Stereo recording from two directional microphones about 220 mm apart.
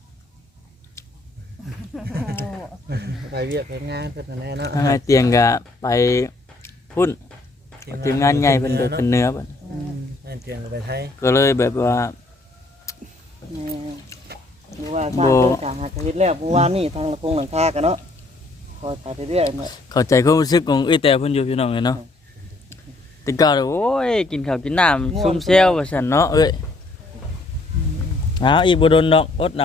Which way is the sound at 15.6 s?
30° right (ahead or behind).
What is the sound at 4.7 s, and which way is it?
Speech, 15° left (ahead or behind).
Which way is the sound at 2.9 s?
50° right (ahead or behind).